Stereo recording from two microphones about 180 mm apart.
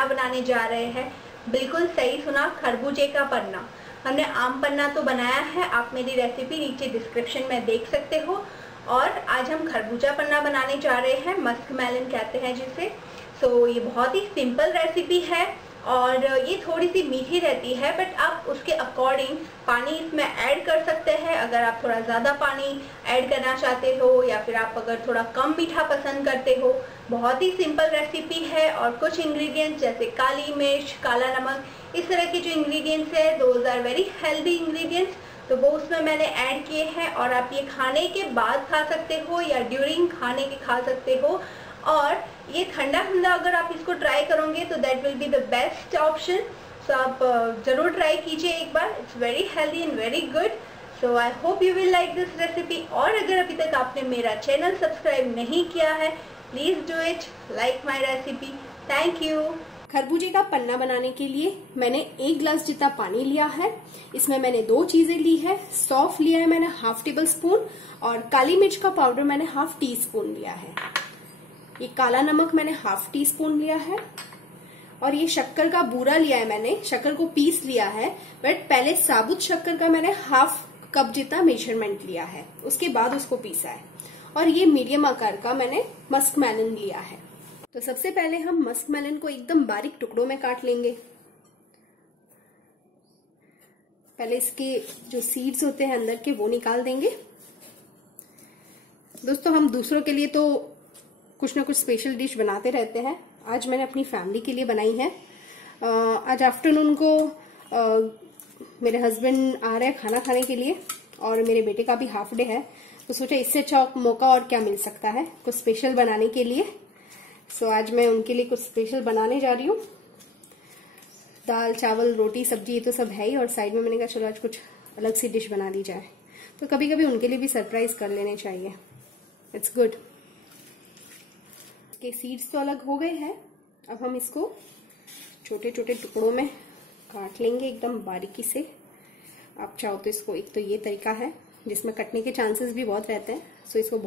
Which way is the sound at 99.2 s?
55° left (ahead or behind).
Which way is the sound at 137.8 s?
45° left (ahead or behind).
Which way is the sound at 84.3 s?
40° left (ahead or behind).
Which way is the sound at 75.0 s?
40° left (ahead or behind).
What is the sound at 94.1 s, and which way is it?
A woman's voice, 50° left (ahead or behind).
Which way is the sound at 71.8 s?
35° left (ahead or behind).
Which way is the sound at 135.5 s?
55° left (ahead or behind).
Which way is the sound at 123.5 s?
45° left (ahead or behind).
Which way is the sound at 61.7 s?
30° left (ahead or behind).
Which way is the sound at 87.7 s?
55° left (ahead or behind).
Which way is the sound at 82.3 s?
40° left (ahead or behind).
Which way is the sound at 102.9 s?
30° left (ahead or behind).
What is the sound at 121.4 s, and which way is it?
A woman's voice, 45° left (ahead or behind).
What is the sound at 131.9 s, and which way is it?
A woman's voice, 45° left (ahead or behind).